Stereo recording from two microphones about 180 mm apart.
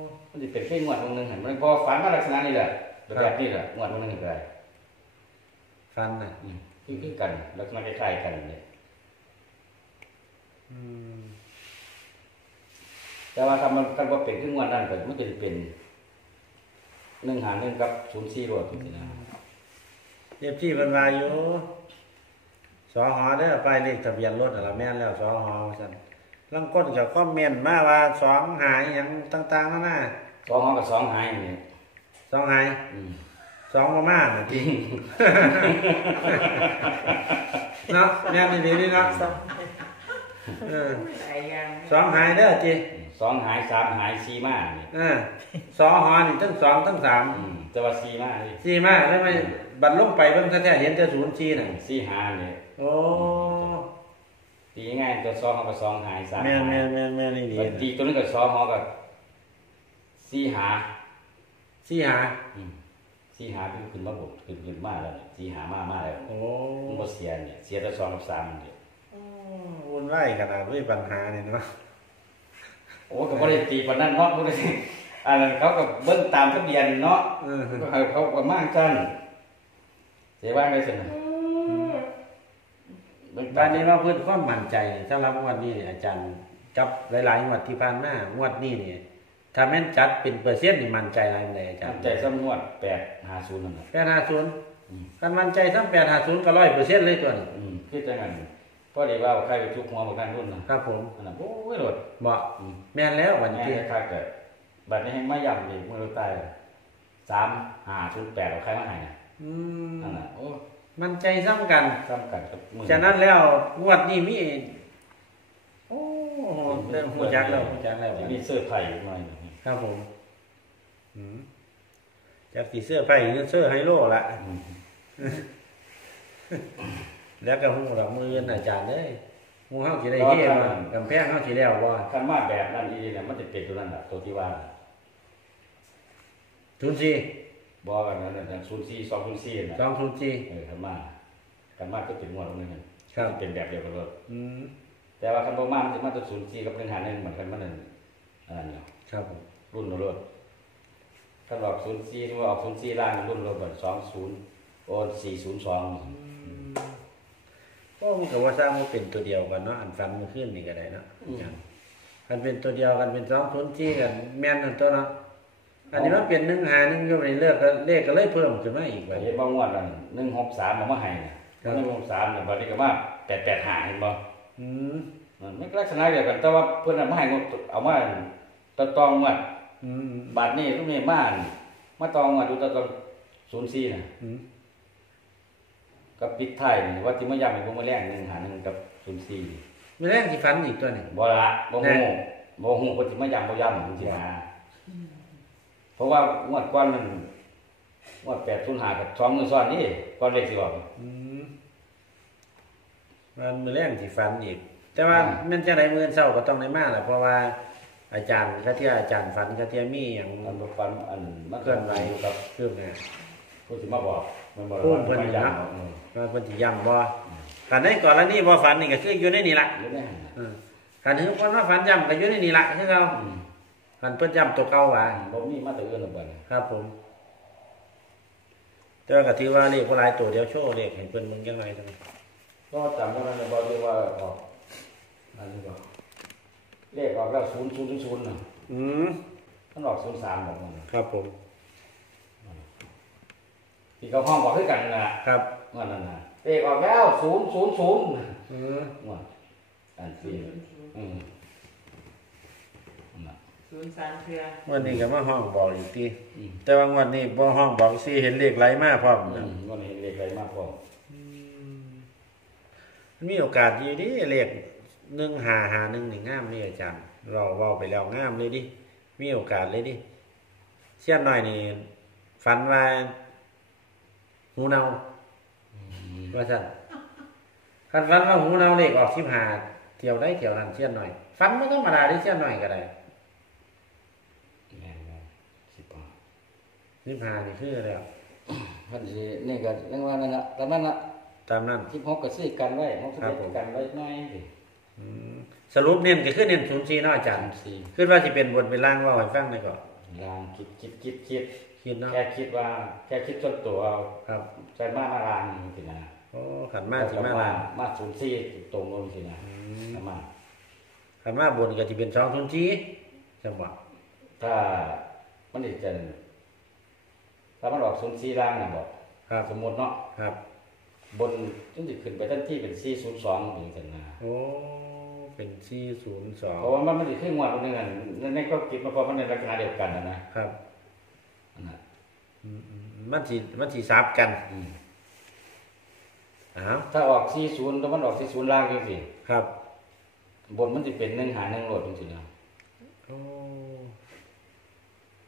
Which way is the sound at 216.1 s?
65° right (ahead or behind).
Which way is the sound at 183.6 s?
25° right (ahead or behind).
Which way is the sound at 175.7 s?
25° right (ahead or behind).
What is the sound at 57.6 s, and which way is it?
Speech, 30° right (ahead or behind).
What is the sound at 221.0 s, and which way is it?
A man's voice, 70° right (ahead or behind).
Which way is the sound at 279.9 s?
65° right (ahead or behind).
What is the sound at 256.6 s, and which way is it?
A man's voice, 75° right (ahead or behind).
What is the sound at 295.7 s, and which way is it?
A man's voice, 70° right (ahead or behind).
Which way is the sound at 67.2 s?
30° right (ahead or behind).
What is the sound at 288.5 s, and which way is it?
A man's voice, 25° right (ahead or behind).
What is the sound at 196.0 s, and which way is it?
A man's voice, 30° right (ahead or behind).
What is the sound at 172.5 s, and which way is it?
Speech, 25° right (ahead or behind).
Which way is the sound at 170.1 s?
25° right (ahead or behind).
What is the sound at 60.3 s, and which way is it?
Speech, 30° right (ahead or behind).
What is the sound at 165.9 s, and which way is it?
A man's voice, 70° right (ahead or behind).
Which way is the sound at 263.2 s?
70° right (ahead or behind).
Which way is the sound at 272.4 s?
75° right (ahead or behind).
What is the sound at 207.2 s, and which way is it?
A man's voice, 70° right (ahead or behind).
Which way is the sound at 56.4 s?
70° right (ahead or behind).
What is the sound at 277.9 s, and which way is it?
A man's voice, 70° right (ahead or behind).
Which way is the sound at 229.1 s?
75° right (ahead or behind).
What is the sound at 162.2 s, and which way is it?
A man's voice, 75° right (ahead or behind).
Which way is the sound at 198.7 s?
25° right (ahead or behind).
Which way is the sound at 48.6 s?
70° right (ahead or behind).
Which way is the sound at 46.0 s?
70° right (ahead or behind).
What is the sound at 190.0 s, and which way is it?
A man's voice, 70° right (ahead or behind).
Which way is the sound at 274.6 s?
70° right (ahead or behind).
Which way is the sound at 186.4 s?
25° right (ahead or behind).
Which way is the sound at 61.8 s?
70° right (ahead or behind).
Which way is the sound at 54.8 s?
30° right (ahead or behind).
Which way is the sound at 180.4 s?
25° right (ahead or behind).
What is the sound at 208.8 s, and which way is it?
A man's voice, 70° right (ahead or behind).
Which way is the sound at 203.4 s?
70° right (ahead or behind).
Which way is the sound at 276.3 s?
70° right (ahead or behind).